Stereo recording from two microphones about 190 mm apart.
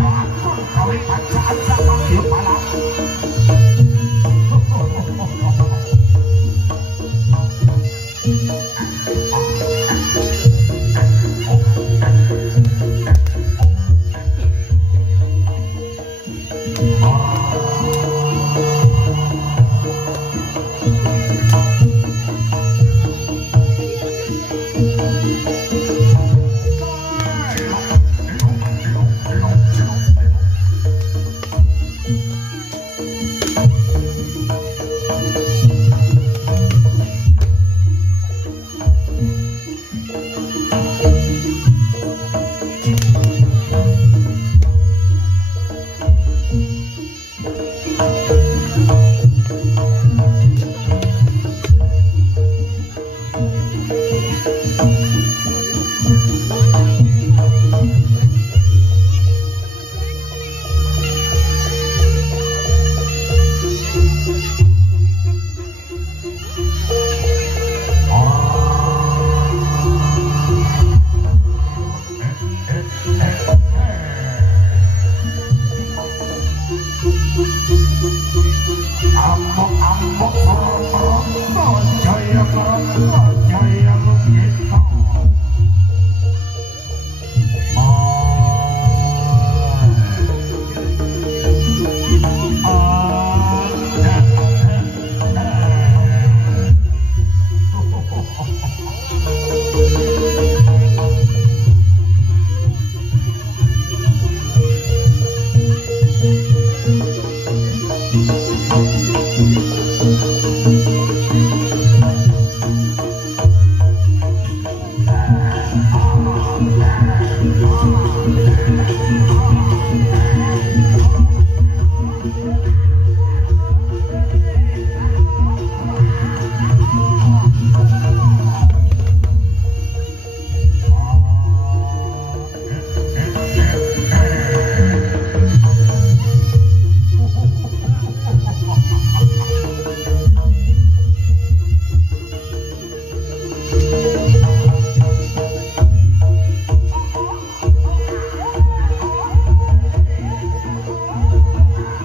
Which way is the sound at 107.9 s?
45° right (ahead or behind).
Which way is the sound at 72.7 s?
45° right (ahead or behind).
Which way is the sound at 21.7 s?
45° right (ahead or behind).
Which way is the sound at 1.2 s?
45° right (ahead or behind).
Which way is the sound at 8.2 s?
45° right (ahead or behind).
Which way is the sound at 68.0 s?
45° right (ahead or behind).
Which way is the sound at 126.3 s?
45° right (ahead or behind).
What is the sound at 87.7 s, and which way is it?
Music, 45° right (ahead or behind).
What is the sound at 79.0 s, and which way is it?
Music, 45° right (ahead or behind).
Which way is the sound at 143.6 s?
45° right (ahead or behind).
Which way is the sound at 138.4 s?
45° right (ahead or behind).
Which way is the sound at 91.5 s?
45° right (ahead or behind).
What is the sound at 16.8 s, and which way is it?
Music, 45° right (ahead or behind).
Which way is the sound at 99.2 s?
45° right (ahead or behind).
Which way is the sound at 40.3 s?
45° right (ahead or behind).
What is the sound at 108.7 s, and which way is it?
Music, 45° right (ahead or behind).